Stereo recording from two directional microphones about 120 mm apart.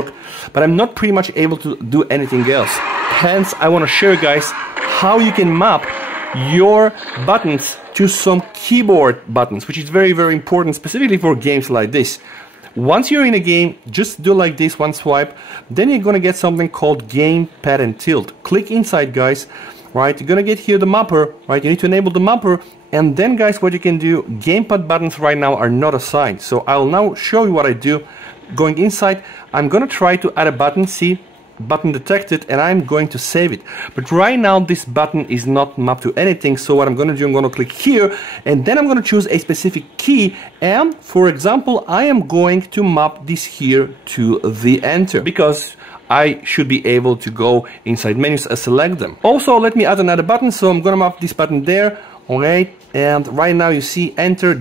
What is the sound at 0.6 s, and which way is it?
Speech, 15° right (ahead or behind).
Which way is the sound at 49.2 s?
15° right (ahead or behind).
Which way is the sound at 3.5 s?
20° right (ahead or behind).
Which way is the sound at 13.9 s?
35° right (ahead or behind).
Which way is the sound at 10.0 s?
30° right (ahead or behind).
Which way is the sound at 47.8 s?
10° right (ahead or behind).